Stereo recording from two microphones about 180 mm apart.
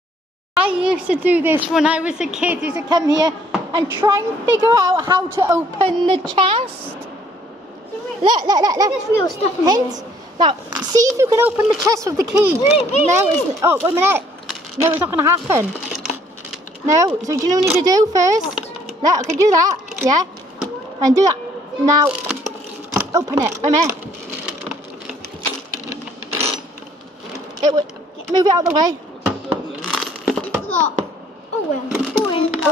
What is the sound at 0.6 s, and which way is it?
Speech, 5° right (ahead or behind).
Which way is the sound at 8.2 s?
25° right (ahead or behind).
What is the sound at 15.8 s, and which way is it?
Sewing machine, 5° right (ahead or behind).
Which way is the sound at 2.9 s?
20° right (ahead or behind).